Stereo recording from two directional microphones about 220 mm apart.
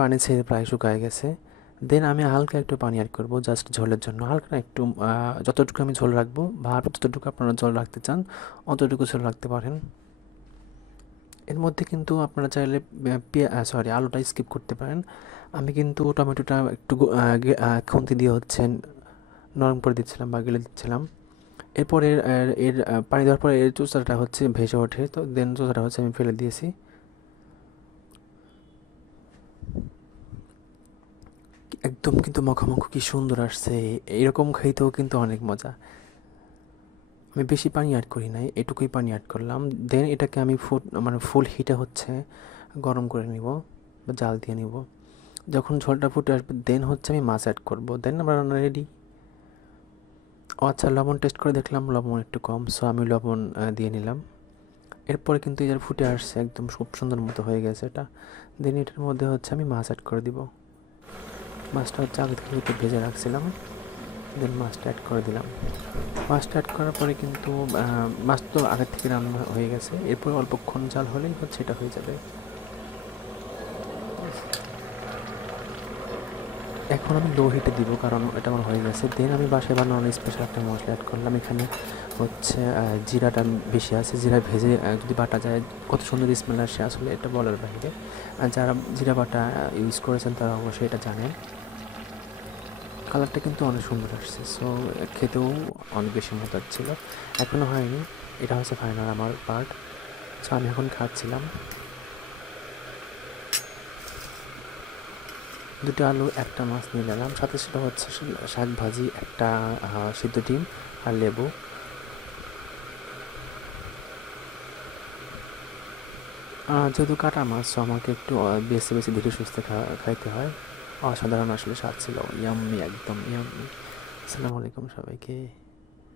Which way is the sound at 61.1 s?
5° right (ahead or behind).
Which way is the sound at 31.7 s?
40° left (ahead or behind).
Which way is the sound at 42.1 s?
40° left (ahead or behind).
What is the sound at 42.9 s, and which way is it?
Speech, 25° left (ahead or behind).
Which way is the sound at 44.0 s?
35° left (ahead or behind).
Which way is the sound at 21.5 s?
40° left (ahead or behind).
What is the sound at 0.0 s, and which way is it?
Speech, 45° left (ahead or behind).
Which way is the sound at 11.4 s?
40° left (ahead or behind).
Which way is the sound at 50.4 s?
40° left (ahead or behind).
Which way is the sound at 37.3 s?
40° left (ahead or behind).